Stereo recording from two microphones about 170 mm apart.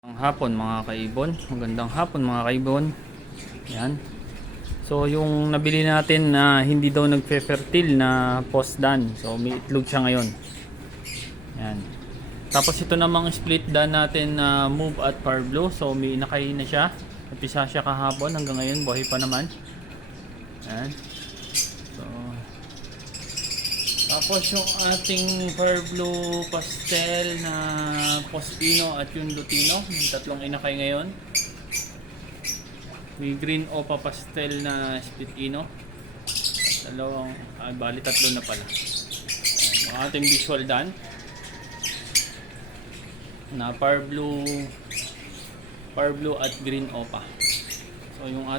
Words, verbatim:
Magandang hapon mga kaibon, magandang hapon mga kaibon. Yan. So yung nabili natin na hindi daw nagfe-fertile na postdan. So may itlog siya ngayon. Yan. Tapos ito namang split dan natin na uh, move at Parblo. So may inakain na siya. Napisa siya kahapon, hanggang ngayon buhay pa naman. Yan. So tapos yung ating Parblo pastel na Postino at yung Lutino, yung tatlong inakay ngayon. May green opa pastel na Splitino. Dalawang, ah, bali tatlo na pala. Ayan, yung ating visual dan na Parblo Parblo at green opa. So yung ating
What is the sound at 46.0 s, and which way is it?
Speech, 45° right (ahead or behind).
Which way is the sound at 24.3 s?
40° right (ahead or behind).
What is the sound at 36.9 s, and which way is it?
Speech, 50° right (ahead or behind).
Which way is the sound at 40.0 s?
40° right (ahead or behind).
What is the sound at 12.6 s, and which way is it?
Speech, 25° right (ahead or behind).